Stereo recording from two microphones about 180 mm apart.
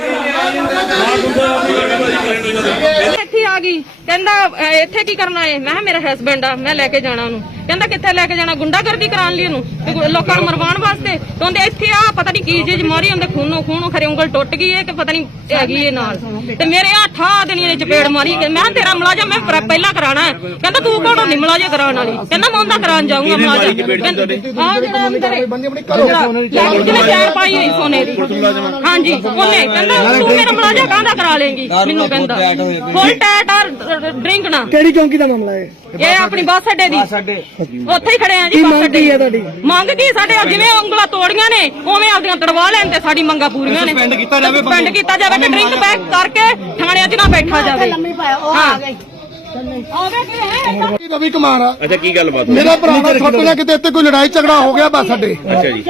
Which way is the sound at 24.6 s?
5° right (ahead or behind).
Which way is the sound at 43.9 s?
30° right (ahead or behind).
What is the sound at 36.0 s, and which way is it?
A woman's voice, 5° right (ahead or behind).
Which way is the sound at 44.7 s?
Centre (ahead or behind).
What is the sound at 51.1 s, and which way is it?
Speech, 30° right (ahead or behind).